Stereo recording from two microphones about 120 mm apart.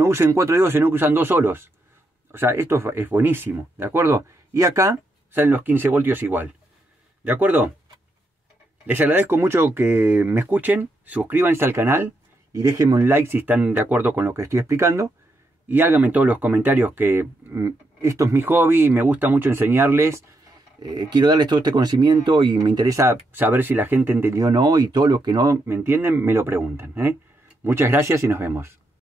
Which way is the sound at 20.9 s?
35° right (ahead or behind).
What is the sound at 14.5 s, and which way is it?
A man's voice, 25° right (ahead or behind).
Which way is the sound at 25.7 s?
20° right (ahead or behind).